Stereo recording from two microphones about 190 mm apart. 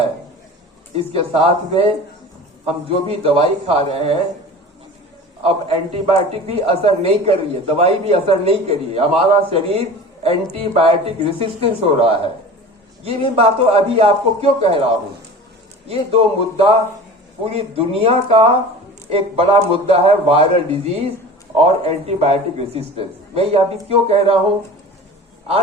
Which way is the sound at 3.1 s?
30° right (ahead or behind).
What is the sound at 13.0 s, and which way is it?
A man's voice, 30° right (ahead or behind).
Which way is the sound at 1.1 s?
30° right (ahead or behind).